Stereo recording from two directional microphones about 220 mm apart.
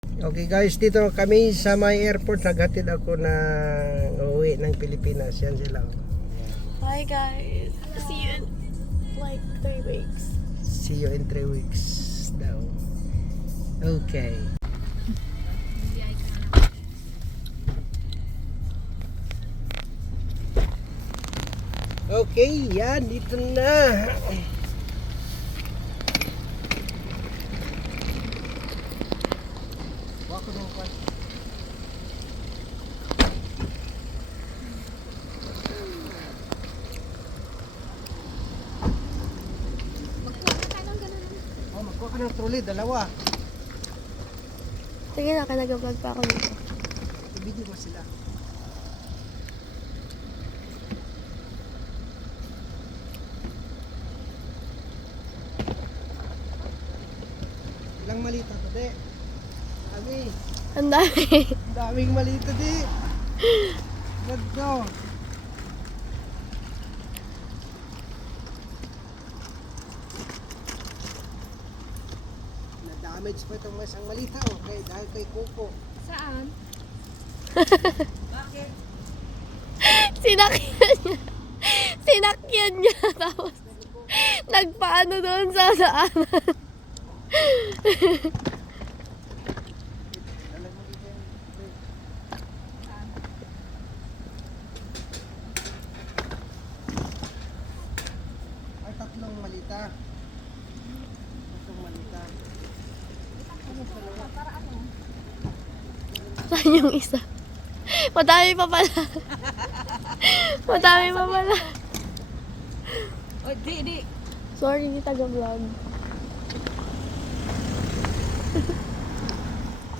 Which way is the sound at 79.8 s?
5° left (ahead or behind).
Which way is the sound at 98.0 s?
55° left (ahead or behind).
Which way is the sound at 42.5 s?
Centre (ahead or behind).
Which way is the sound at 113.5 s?
40° left (ahead or behind).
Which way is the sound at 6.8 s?
40° left (ahead or behind).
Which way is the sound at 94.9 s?
55° left (ahead or behind).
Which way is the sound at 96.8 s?
15° left (ahead or behind).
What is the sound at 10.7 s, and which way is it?
Speech, 15° right (ahead or behind).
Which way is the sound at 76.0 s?
40° left (ahead or behind).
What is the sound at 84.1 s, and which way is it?
Speech, 5° left (ahead or behind).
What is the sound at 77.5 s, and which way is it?
A woman's voice, 5° left (ahead or behind).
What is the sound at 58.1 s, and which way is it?
Vehicle, 35° right (ahead or behind).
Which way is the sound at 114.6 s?
15° left (ahead or behind).